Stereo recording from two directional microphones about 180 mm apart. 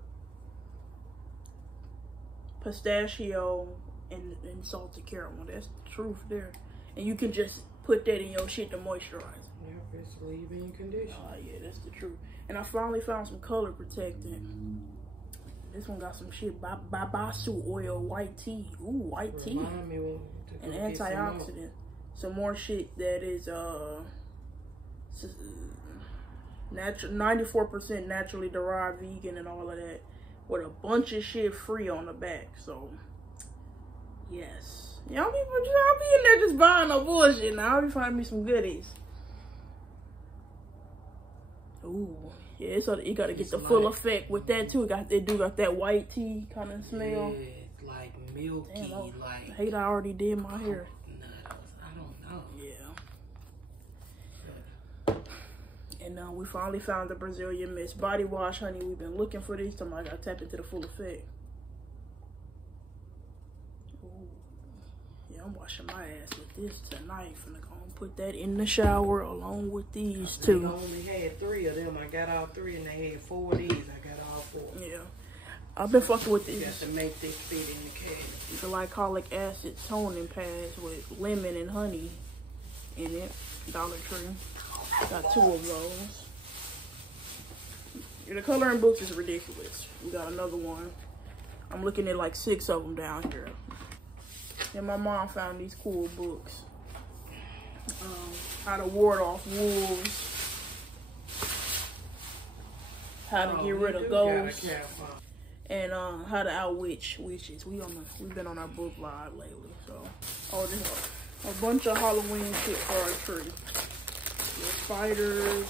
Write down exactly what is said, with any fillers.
pistachio and, and salted caramel. That's the truth there. And you can just put that in your shit to moisturize. Yeah, it's leave-in condition. Oh yeah, that's the truth. And I finally found some color protectant. This one got some shit, Babasu oil, white tea. Ooh, white tea. An antioxidant. Some more shit that is uh natural, ninety-four percent naturally derived, vegan, and all of that, with a bunch of shit free on the back. So yes, y'all be y'all be in there just buying no bullshit. Now I'll be finding me some goodies. Ooh, yeah, so you gotta get it's the like, full effect with that too. Got they do got that white tea kind of smell. Yeah, like milky. Damn, I, like I hate I already did my hair. And uh, we finally found the Brazilian Mist body wash, honey. We've been looking for these. So I gotta tap into the full effect. Ooh. Yeah, I'm washing my ass with this tonight. Finna go and put that in the shower along with these two. I only had three of them. I got all three, and they had four of these. I got all four. Yeah, I've been fucking with these. You got to make this fit in the cabinet. The glycolic acid toning pads with lemon and honey in it. Dollar Tree. Got two of those. The coloring books is ridiculous. We got another one. I'm looking at like six of them down here. And my mom found these cool books. Um, how to ward off wolves. How to oh, get rid of ghosts. And uh, how to outwitch witches. We on the, we've been on our book live lately. So, oh, there's a, a bunch of Halloween shit for our tree. Spiders,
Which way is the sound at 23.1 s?
10° right (ahead or behind).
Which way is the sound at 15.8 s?
10° right (ahead or behind).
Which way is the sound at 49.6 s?
10° right (ahead or behind).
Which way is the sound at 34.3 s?
5° right (ahead or behind).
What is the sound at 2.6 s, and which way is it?
Speech, 5° right (ahead or behind).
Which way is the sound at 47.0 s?
55° right (ahead or behind).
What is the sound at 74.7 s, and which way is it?
Speech, 10° right (ahead or behind).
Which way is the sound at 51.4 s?
5° right (ahead or behind).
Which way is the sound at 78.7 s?
5° right (ahead or behind).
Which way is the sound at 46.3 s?
10° right (ahead or behind).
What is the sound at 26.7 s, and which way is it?
A woman's voice, 10° right (ahead or behind).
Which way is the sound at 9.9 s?
60° right (ahead or behind).